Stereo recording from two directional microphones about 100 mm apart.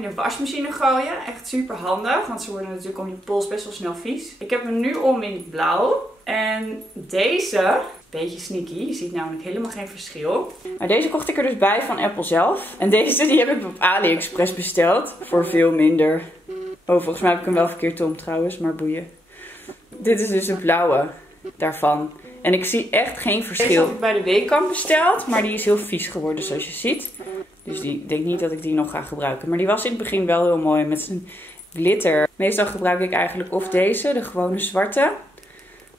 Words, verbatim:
in de wasmachine gooien. Echt super handig, want ze worden natuurlijk om je pols best wel snel vies. Ik heb hem nu om in het blauw. En deze, beetje sneaky, je ziet namelijk helemaal geen verschil. Maar deze kocht ik er dus bij van Apple zelf. En deze die heb ik op AliExpress besteld. Voor veel minder. Oh, volgens mij heb ik hem wel verkeerd om trouwens, maar boeien. Dit is dus de blauwe daarvan. En ik zie echt geen verschil. Deze had ik bij de Weekamp besteld, maar die is heel vies geworden zoals je ziet. Dus die, ik denk niet dat ik die nog ga gebruiken. Maar die was in het begin wel heel mooi met zijn glitter. Meestal gebruik ik eigenlijk of deze, de gewone zwarte.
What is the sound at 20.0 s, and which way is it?
Speech, 20° left (ahead or behind).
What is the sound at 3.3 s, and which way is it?
Speech, centre (ahead or behind).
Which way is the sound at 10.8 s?
15° left (ahead or behind).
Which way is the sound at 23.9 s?
Centre (ahead or behind).